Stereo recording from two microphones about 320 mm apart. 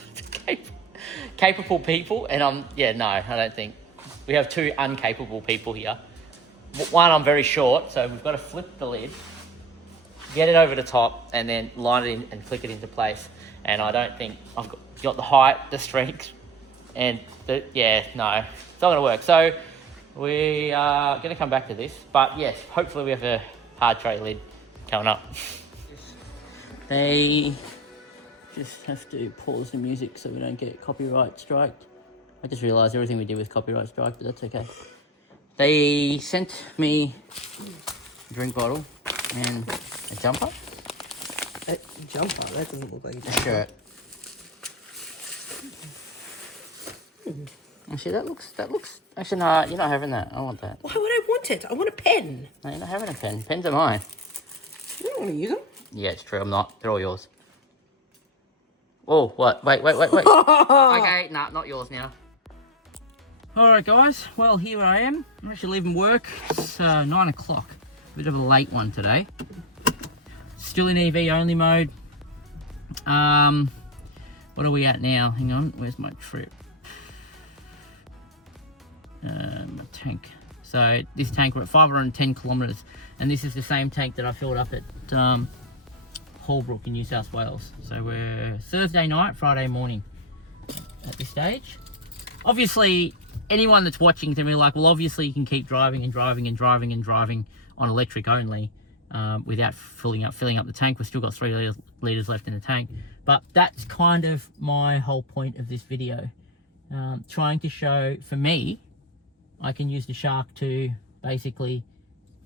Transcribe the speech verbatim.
capable people, and I'm yeah no, I don't think we have two incapable people here. One, I'm very short, so we've got to flip the lid, get it over the top, and then line it in and click it into place. And I don't think I've got, got the height, the strength, and the yeah no, it's not going to work. So we are going to come back to this, but yes, hopefully we have a hard tray lid coming up. They just have to pause the music so we don't get copyright striked. I just realised everything we did was copyright strike, but that's okay. They sent me a drink bottle and a jumper. A jumper? That doesn't look like a jumper. A shirt. Hmm. Actually, that looks, that looks... Actually, no, you're not having that. I want that. Why would I want it? I want a pen. No, you're not having a pen. Pens are mine. You don't want to use them? Yeah, it's true. I'm not. They're all yours. Oh, what? Wait, wait, wait, wait. Okay, nah, not yours now. Alright, guys. Well, here I am. I'm actually leaving work. It's uh, nine o'clock. A bit of a late one today. Still in E V only mode. Um, what are we at now? Hang on. Where's my trip? Um, a tank. So this tank, we're at five hundred ten kilometers, and this is the same tank that I filled up at um, Holbrook in New South Wales. So we're Thursday night, Friday morning at this stage. Obviously, anyone that's watching can be like, well, obviously you can keep driving and driving and driving and driving on electric only um, without filling up filling up the tank. We've still got three liters, liters left in the tank, but that's kind of my whole point of this video, um, trying to show, for me, I can use the Shark to basically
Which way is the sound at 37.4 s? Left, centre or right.
Centre.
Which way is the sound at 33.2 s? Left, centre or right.
Left.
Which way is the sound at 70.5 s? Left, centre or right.
Left.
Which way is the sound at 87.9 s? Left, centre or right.
Left.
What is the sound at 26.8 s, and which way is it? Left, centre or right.
Speech, left.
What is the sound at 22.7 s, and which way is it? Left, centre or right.
A man's voice, centre.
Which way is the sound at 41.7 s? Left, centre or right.
Left.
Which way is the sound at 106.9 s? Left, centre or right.
Left.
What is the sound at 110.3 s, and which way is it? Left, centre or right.
Speech, left.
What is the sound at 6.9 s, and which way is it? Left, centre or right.
Speech, centre.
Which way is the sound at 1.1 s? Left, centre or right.
Centre.